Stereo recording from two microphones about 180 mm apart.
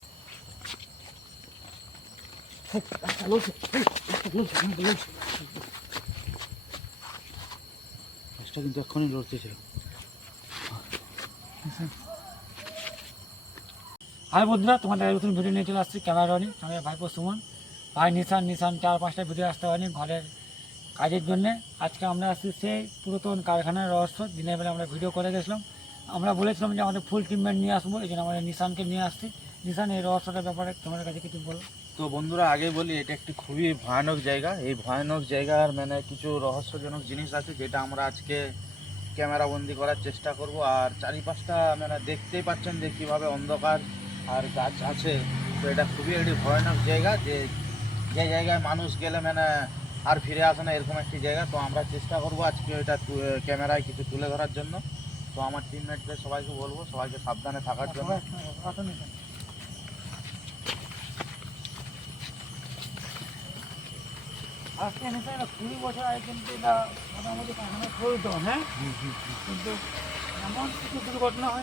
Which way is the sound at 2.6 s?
15° left (ahead or behind).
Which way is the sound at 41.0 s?
15° left (ahead or behind).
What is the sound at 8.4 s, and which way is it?
Speech, 30° left (ahead or behind).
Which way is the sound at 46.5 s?
15° left (ahead or behind).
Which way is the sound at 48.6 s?
15° left (ahead or behind).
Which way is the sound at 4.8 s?
20° left (ahead or behind).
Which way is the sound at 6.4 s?
25° left (ahead or behind).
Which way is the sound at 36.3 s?
10° left (ahead or behind).